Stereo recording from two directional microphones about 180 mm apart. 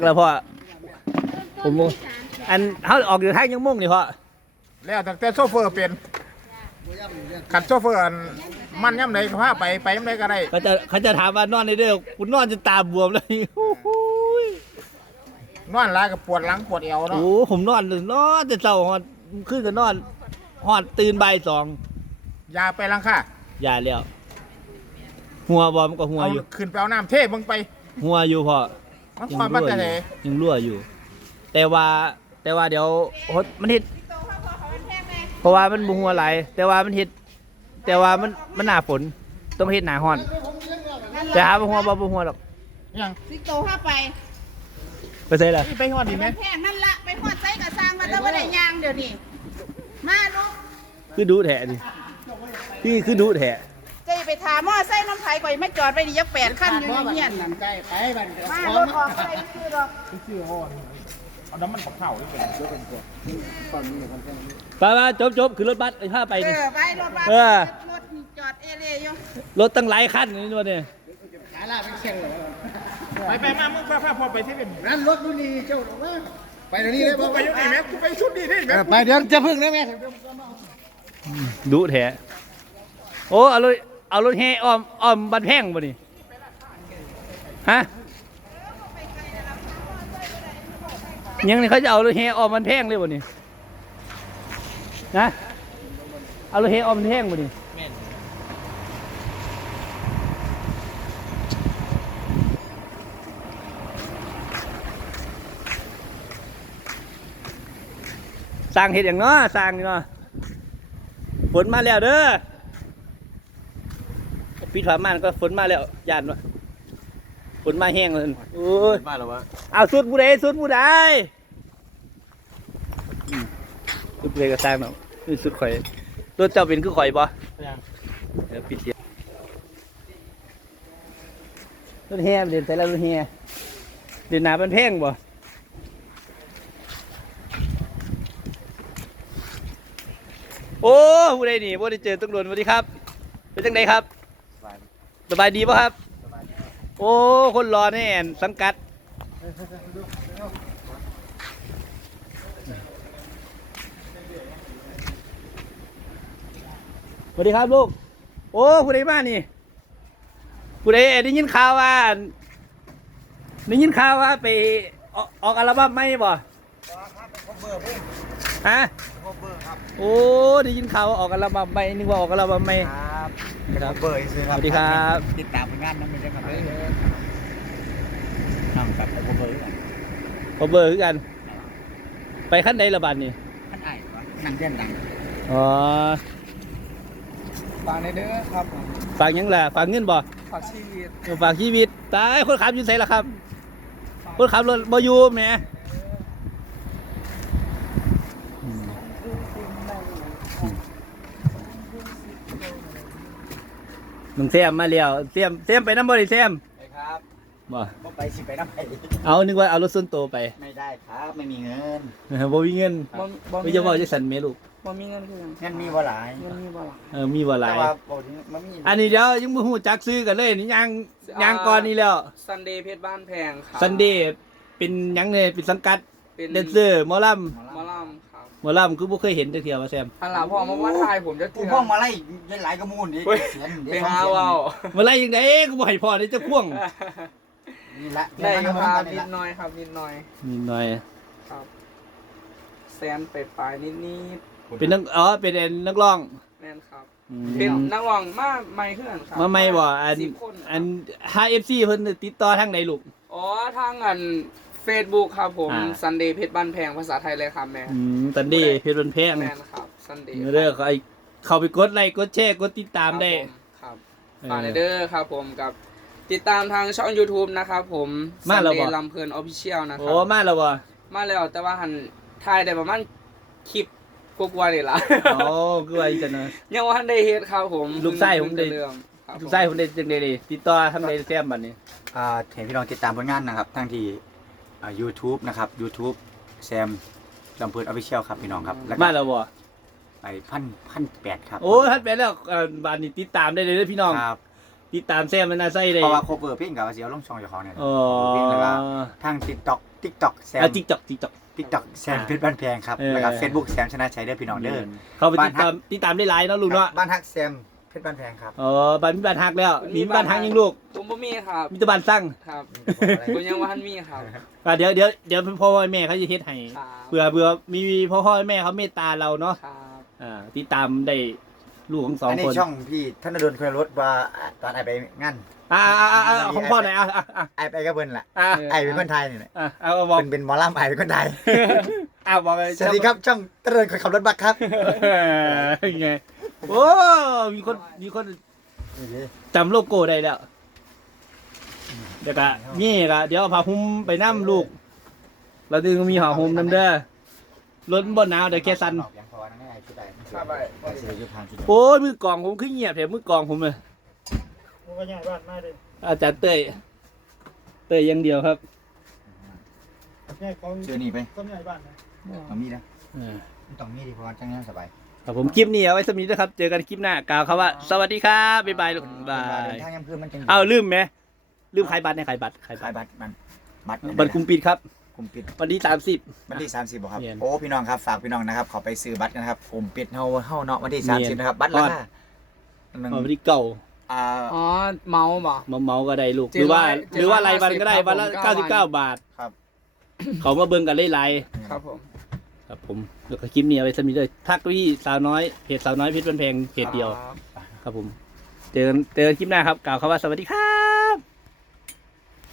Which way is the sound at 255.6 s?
20° right (ahead or behind).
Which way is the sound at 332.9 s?
Centre (ahead or behind).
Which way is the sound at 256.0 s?
5° right (ahead or behind).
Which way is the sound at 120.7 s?
15° right (ahead or behind).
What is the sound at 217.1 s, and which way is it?
Speech, 25° right (ahead or behind).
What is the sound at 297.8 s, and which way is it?
Speech, 10° right (ahead or behind).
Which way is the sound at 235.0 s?
25° right (ahead or behind).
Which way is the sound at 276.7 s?
5° right (ahead or behind).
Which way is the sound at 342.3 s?
25° right (ahead or behind).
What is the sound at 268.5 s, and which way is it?
Speech, 20° right (ahead or behind).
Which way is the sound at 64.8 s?
30° right (ahead or behind).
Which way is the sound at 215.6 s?
10° left (ahead or behind).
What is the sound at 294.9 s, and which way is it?
Speech, 15° right (ahead or behind).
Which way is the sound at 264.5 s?
5° right (ahead or behind).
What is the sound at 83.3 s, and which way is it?
A man's voice, 5° right (ahead or behind).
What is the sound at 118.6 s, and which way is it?
Speech, 25° right (ahead or behind).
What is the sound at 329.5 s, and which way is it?
Speech, 20° right (ahead or behind).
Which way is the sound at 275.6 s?
20° right (ahead or behind).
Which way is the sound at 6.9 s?
65° right (ahead or behind).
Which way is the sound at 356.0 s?
25° right (ahead or behind).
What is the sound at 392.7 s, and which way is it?
Speech, 25° right (ahead or behind).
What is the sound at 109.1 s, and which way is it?
Speech, 20° right (ahead or behind).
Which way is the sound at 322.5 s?
15° left (ahead or behind).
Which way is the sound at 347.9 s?
25° right (ahead or behind).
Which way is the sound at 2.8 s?
5° right (ahead or behind).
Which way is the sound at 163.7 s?
10° right (ahead or behind).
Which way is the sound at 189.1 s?
20° right (ahead or behind).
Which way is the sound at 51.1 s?
25° right (ahead or behind).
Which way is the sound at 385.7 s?
25° right (ahead or behind).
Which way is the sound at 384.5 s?
25° left (ahead or behind).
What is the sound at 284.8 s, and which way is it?
Speech, centre (ahead or behind).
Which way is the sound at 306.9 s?
5° left (ahead or behind).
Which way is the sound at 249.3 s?
25° right (ahead or behind).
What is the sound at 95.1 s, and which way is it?
Speech, 5° left (ahead or behind).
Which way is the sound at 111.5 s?
20° right (ahead or behind).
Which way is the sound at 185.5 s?
20° right (ahead or behind).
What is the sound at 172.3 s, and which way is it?
Speech, 20° right (ahead or behind).